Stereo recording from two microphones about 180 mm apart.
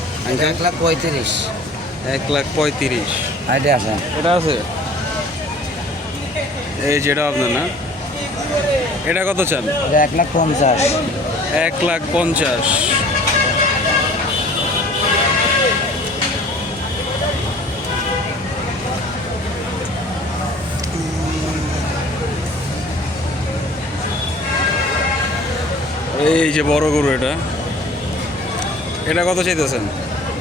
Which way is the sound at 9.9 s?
50° left (ahead or behind).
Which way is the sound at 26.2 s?
5° left (ahead or behind).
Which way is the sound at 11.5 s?
5° right (ahead or behind).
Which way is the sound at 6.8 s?
15° right (ahead or behind).